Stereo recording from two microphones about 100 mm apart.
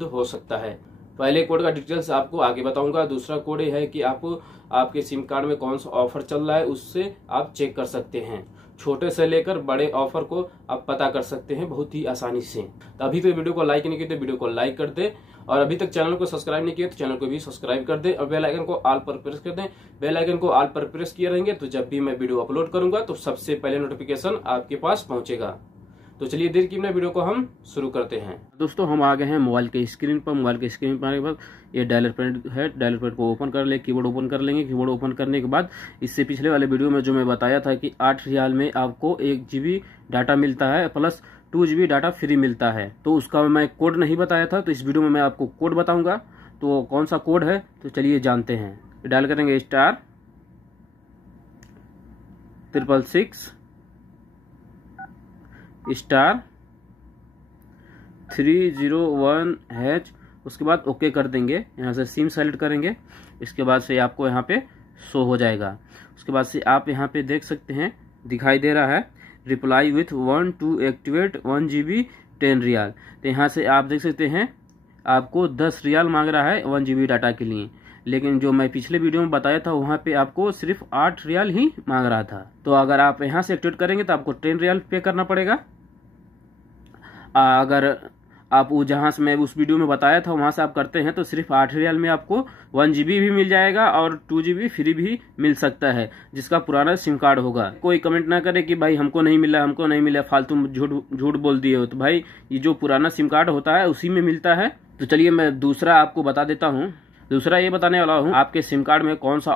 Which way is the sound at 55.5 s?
20° right (ahead or behind).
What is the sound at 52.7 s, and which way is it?
Speech, 20° right (ahead or behind).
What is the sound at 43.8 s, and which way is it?
Speech, 20° right (ahead or behind).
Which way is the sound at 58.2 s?
20° right (ahead or behind).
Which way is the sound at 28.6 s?
20° right (ahead or behind).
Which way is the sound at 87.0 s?
15° right (ahead or behind).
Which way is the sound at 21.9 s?
5° right (ahead or behind).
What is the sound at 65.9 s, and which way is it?
Speech, 15° right (ahead or behind).